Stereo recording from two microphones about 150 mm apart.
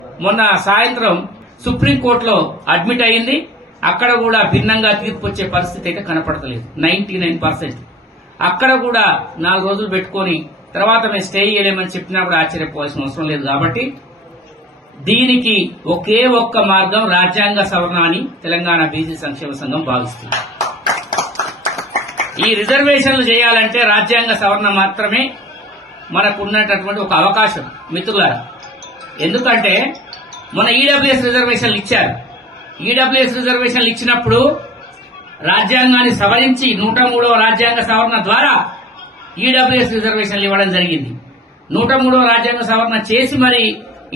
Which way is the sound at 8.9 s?
Centre (ahead or behind).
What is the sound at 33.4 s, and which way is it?
A man's voice, centre (ahead or behind).